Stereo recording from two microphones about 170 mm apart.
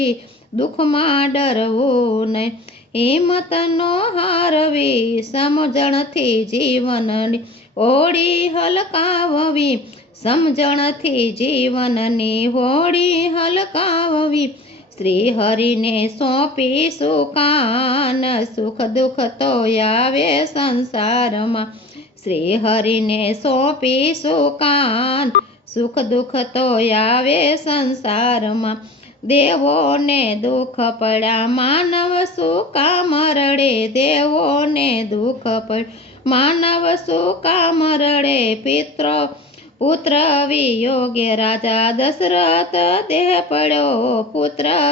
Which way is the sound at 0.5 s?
35° left (ahead or behind).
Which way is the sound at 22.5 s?
35° left (ahead or behind).